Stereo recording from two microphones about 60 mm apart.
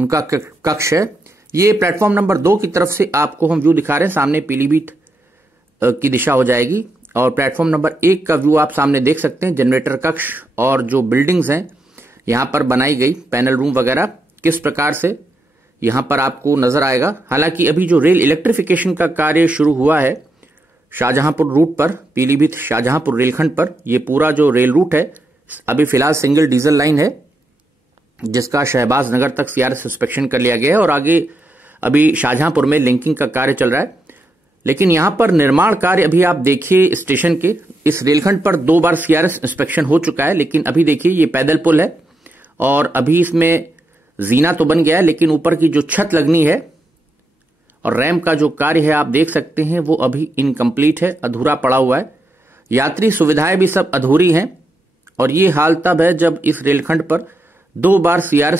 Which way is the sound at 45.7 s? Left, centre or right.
Right.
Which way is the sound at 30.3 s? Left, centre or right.
Right.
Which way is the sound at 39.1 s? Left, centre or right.
Right.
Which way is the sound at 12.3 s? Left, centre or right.
Right.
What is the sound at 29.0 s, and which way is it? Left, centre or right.
Speech, right.